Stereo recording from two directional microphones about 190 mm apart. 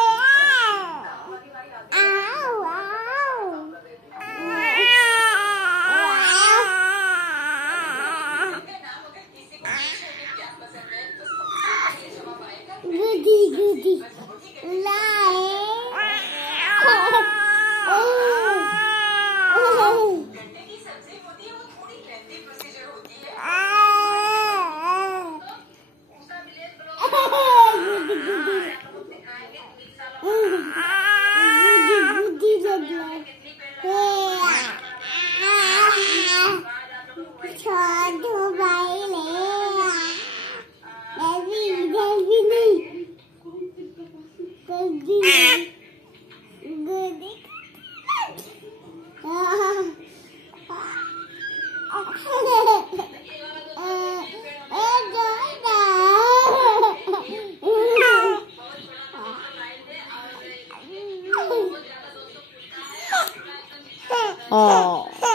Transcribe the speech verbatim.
Oh.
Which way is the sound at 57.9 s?
Centre (ahead or behind).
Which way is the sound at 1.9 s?
20° right (ahead or behind).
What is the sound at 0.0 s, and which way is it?
Baby cry, 10° right (ahead or behind).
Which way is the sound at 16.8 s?
20° right (ahead or behind).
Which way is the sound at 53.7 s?
20° right (ahead or behind).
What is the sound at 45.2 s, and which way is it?
Honk, 5° right (ahead or behind).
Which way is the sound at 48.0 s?
25° right (ahead or behind).